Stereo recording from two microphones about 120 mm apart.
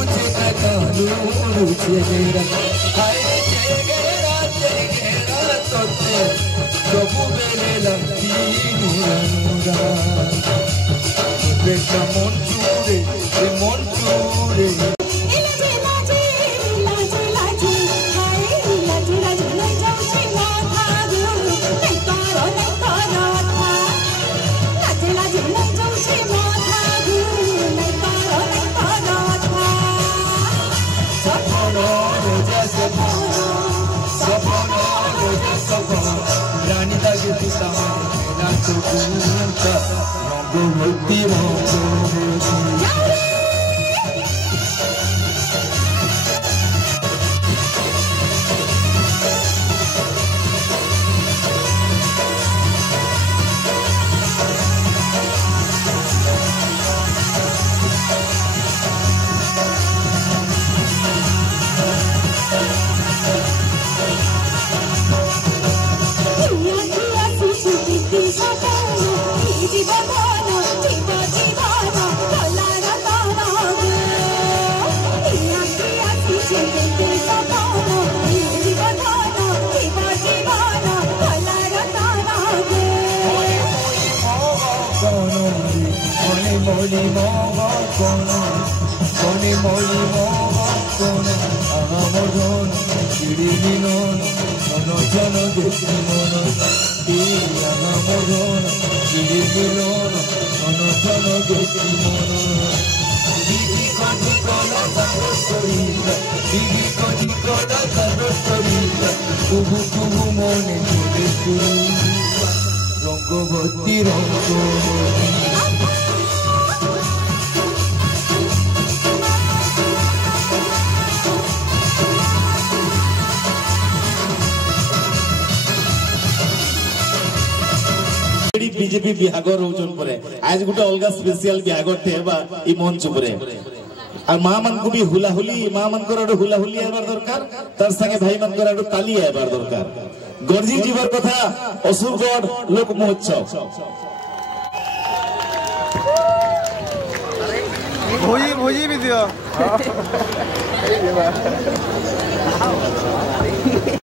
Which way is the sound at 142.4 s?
45° right (ahead or behind).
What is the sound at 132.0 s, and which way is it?
A man's voice, 30° right (ahead or behind).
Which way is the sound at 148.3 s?
20° left (ahead or behind).